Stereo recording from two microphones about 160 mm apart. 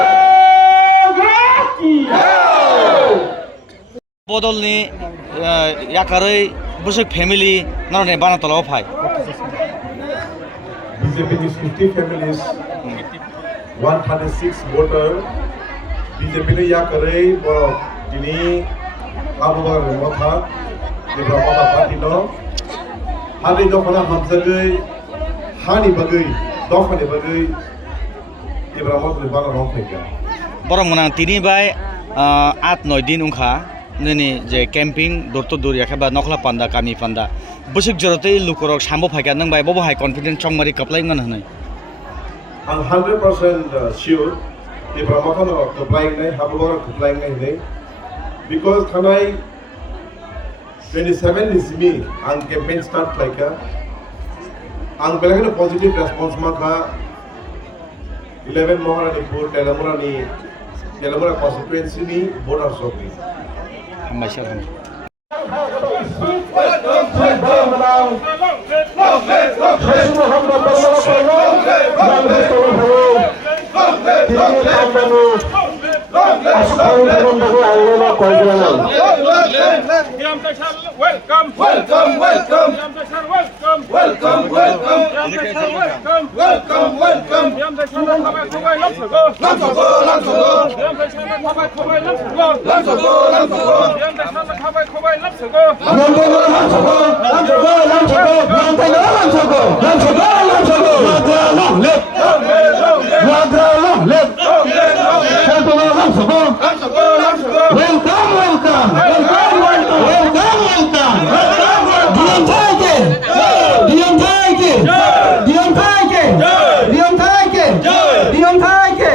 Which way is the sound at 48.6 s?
25° left (ahead or behind).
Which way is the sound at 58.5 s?
30° left (ahead or behind).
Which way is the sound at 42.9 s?
25° left (ahead or behind).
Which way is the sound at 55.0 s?
25° left (ahead or behind).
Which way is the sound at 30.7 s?
55° left (ahead or behind).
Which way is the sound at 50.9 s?
25° left (ahead or behind).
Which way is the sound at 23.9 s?
25° left (ahead or behind).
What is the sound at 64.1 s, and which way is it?
Speech, 55° left (ahead or behind).